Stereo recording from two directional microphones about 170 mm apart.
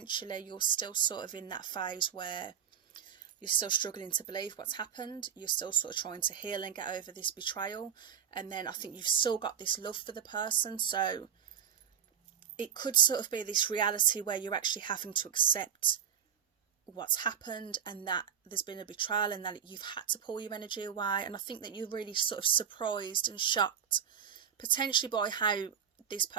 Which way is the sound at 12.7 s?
25° left (ahead or behind).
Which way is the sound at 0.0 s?
30° left (ahead or behind).